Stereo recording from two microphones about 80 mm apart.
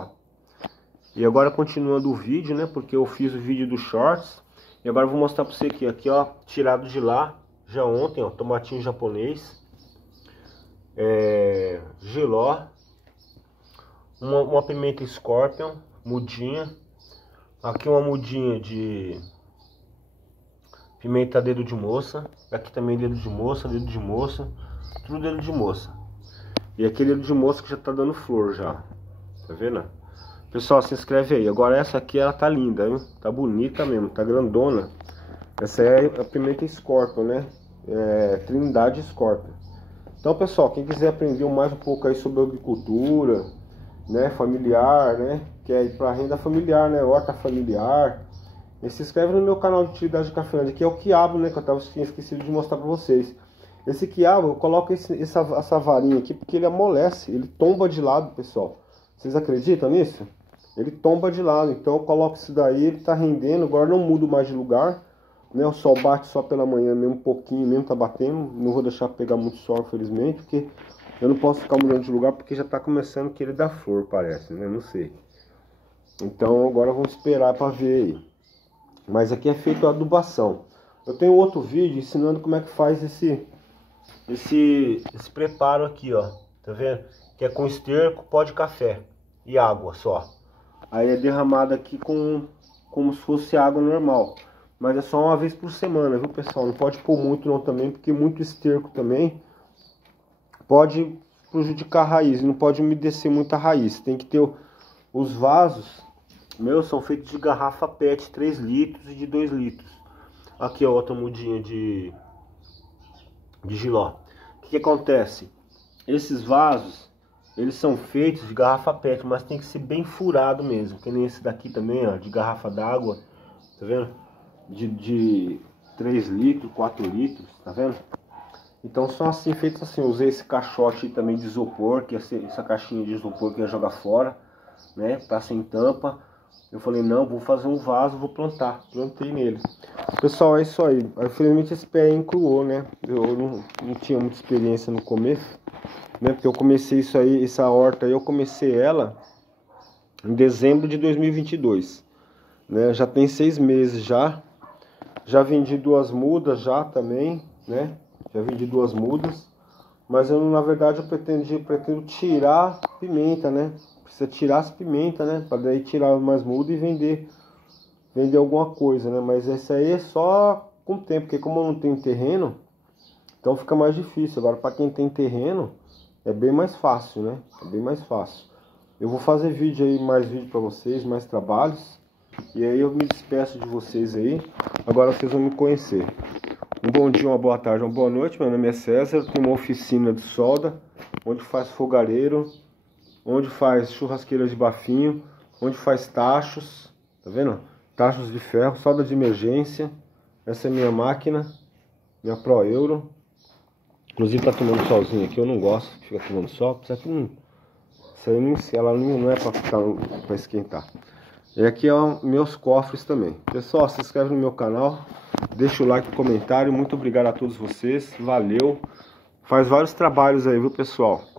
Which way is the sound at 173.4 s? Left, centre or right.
Left.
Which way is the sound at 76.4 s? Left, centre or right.
Centre.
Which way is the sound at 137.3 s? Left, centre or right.
Left.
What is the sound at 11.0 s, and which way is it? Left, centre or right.
Speech, centre.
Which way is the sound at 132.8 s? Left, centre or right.
Left.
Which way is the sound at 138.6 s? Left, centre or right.
Centre.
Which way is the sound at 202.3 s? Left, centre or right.
Centre.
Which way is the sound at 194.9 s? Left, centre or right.
Left.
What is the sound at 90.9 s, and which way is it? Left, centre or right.
A man's voice, left.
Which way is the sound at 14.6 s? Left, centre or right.
Centre.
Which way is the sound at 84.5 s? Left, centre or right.
Centre.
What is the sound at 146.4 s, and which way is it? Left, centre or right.
Speech, centre.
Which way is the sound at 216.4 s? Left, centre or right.
Centre.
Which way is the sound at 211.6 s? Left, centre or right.
Centre.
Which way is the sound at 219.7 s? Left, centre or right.
Centre.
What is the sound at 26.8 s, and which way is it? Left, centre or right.
Speech, left.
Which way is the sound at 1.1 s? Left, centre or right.
Left.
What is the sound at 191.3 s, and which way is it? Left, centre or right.
Speech, centre.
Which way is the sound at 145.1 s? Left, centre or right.
Left.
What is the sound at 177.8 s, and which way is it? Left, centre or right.
Speech, left.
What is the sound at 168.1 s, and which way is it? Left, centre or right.
Speech, left.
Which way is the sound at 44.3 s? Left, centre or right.
Left.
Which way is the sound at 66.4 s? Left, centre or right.
Left.